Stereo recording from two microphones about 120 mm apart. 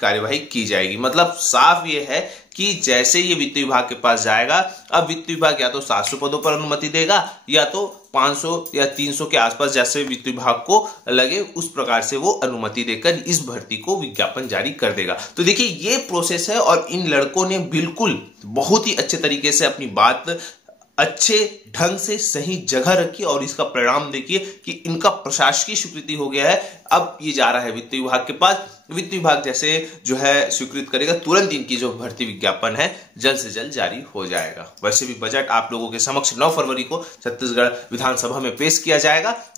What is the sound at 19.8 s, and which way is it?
Speech, 5° left (ahead or behind).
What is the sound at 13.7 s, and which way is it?
Speech, 15° left (ahead or behind).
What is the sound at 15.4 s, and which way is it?
Speech, 5° left (ahead or behind).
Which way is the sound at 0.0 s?
5° left (ahead or behind).